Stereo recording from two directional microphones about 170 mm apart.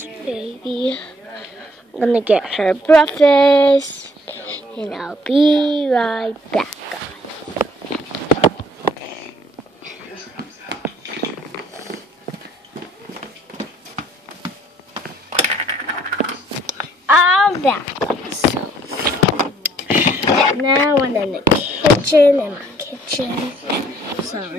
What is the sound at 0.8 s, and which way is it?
A child's voice, 5° left (ahead or behind).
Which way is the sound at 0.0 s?
5° right (ahead or behind).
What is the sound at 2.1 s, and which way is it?
Speech, 5° right (ahead or behind).